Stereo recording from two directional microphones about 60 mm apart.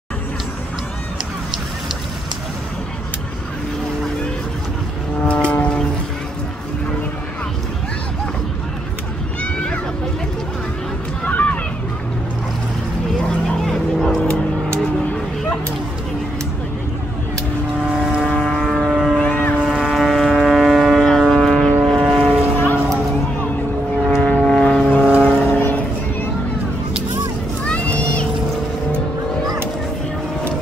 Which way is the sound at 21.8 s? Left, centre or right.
Centre.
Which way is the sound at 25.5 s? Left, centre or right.
Left.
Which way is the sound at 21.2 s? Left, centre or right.
Centre.